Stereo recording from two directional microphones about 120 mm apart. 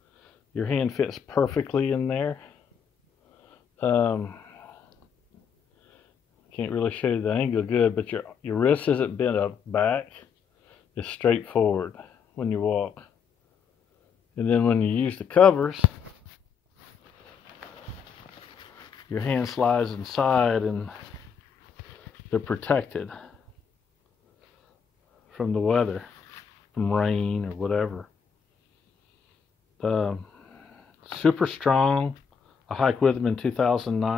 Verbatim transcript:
Your hand fits perfectly in there. Um, can't really show you the angle good, but your, your wrist isn't bent up back. It's straight forward when you walk. And then when you use the covers, your hand slides inside and they're protected from the weather, from rain or whatever. Um, super strong. I hiked with them in two thousand nine.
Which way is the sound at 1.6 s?
10° left (ahead or behind).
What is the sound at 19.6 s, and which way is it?
Speech, 10° left (ahead or behind).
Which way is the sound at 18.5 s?
40° left (ahead or behind).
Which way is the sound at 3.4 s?
15° left (ahead or behind).